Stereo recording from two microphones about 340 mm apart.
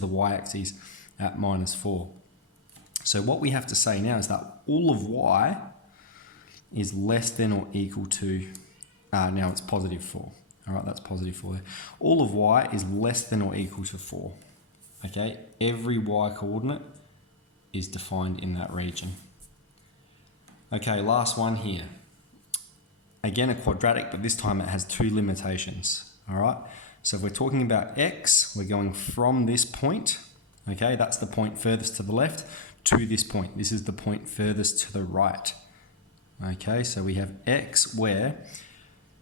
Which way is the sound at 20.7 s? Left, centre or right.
Centre.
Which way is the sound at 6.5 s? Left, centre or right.
Left.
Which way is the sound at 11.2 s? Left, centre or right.
Left.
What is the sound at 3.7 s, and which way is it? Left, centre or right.
Speech, left.